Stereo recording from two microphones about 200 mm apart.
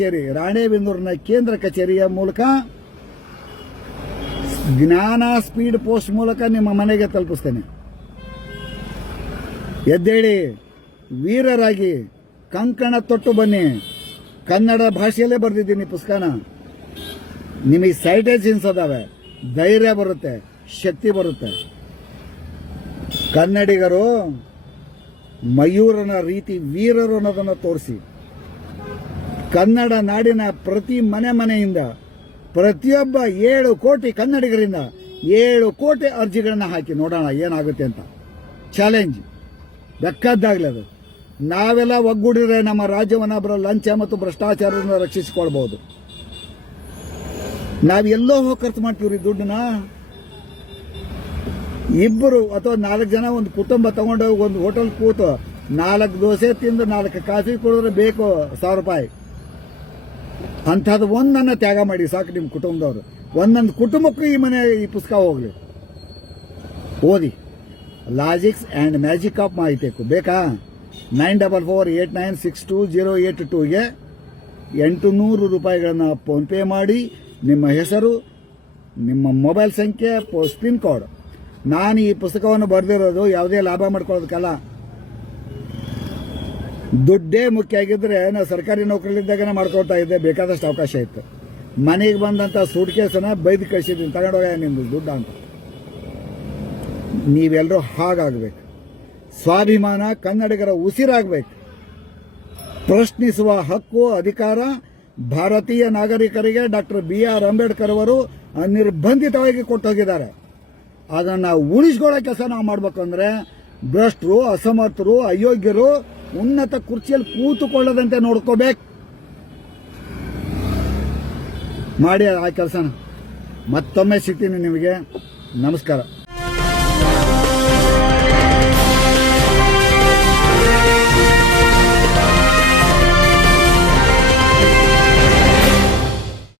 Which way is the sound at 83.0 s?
40° left (ahead or behind).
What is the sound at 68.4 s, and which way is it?
Speech, 45° left (ahead or behind).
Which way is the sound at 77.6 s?
45° left (ahead or behind).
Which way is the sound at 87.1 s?
45° left (ahead or behind).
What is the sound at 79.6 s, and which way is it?
Speech, 45° left (ahead or behind).